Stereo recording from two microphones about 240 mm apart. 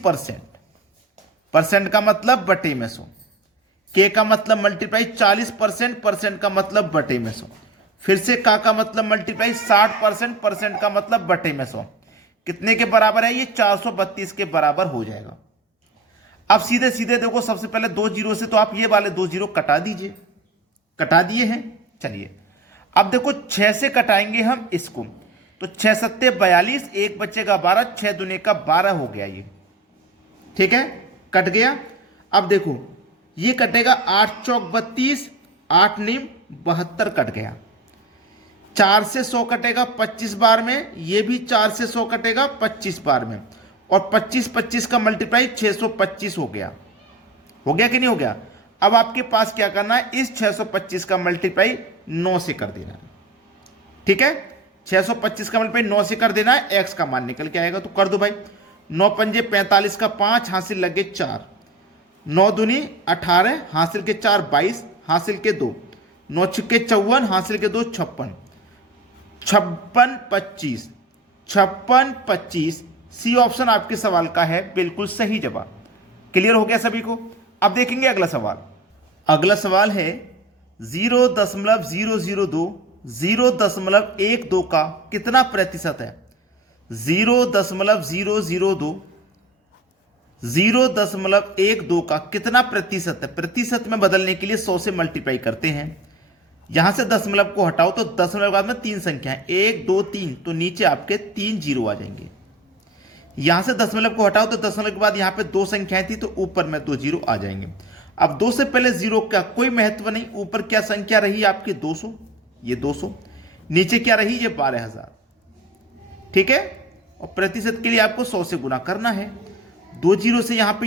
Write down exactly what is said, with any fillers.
Percent, percent का मतलब बटे में सौ, के का मतलब मल्टीप्लाई चालीस परसेंट, परसेंट का मतलब बटे में सौ, फिर से का का मतलब मल्टीप्लाई साठ परसेंट, परसेंट का मतलब बटे में सौ, कितने के बराबर है ये चार सौ बत्तीस के बराबर हो जाएगा। अब सीधे सीधे देखो, सबसे पहले दो जीरो से तो आप ये वाले दो जीरो कटा दीजिए, कटा दिए हैं। चलिए अब देखो छह से कटाएंगे हम इसको, तो छह सत्ते बयालीस, एक बचेगा बारह, छह दुने का बारह हो गया ये, ठीक है, कट गया। अब देखो ये कटेगा आठ चौक बत्तीस, आठ नीम बहत्तर कट गया। चार से सौ कटेगा पच्चीस बार में, ये भी चार से सौ कटेगा पच्चीस बार में, और पच्चीस पच्चीस का मल्टीप्लाई छह सौ पच्चीस हो गया, हो गया कि नहीं हो गया। अब आपके पास क्या करना है, इस छह सौ पच्चीस का मल्टीप्लाई नौ से कर देना है, ठीक है, छह सौ पच्चीस का मल्टीप्लाई नौ से कर देना है, एक्स का मान निकल के आएगा तो कर दो भाई। नौ पंजे पैंतालीस का पांच, हासिल लगे चार, नौ दूनी अठारह, हासिल के चार बाईस, हासिल के दो, नौ छक्के चौवन, हासिल के दो छप्पन, छप्पन पच्चीस, छप्पन पच्चीस, सी ऑप्शन आपके सवाल का है बिल्कुल सही जवाब। क्लियर हो गया सभी को। अब देखेंगे अगला सवाल। अगला सवाल है जीरो दशमलव जीरो जीरो दो जीरो दशमलव एक दो का कितना प्रतिशत है। जीरो दशमलव जीरो जीरो दो जीरो दशमलव एक दो का कितना प्रतिशत है। प्रतिशत में बदलने के लिए सौ से मल्टीप्लाई करते हैं, यहां से दशमलव को हटाओ तो दशमलव के बाद में तीन संख्या है, एक दो तीन, तो नीचे आपके तीन जीरो आ जाएंगे। यहां से दशमलव को हटाओ तो दशमलव के बाद यहां पे दो संख्याएं थी तो ऊपर में दो जीरो आ जाएंगे। अब दो से पहले जीरो का कोई महत्व नहीं, ऊपर क्या संख्या रही आपकी दो सौ, ये दो सौ, नीचे क्या रही ये बारह हजार, ठीक है। और प्रतिशत के लिए आपको सौ से गुना करना है, दो जीरो से यहां पे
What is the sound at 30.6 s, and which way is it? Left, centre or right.
A man's voice, centre.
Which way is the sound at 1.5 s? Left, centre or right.
Centre.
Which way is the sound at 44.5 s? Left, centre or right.
Centre.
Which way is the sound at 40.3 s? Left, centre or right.
Centre.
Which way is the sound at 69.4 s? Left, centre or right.
Centre.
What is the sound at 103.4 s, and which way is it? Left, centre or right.
A man's voice, centre.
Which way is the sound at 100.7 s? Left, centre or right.
Centre.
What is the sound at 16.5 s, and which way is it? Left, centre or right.
Speech, centre.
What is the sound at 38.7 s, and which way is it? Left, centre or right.
Speech, centre.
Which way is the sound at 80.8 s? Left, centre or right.
Centre.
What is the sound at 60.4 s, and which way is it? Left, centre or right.
Speech, centre.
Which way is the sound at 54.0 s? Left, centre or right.
Centre.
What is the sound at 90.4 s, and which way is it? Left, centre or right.
A man's voice, centre.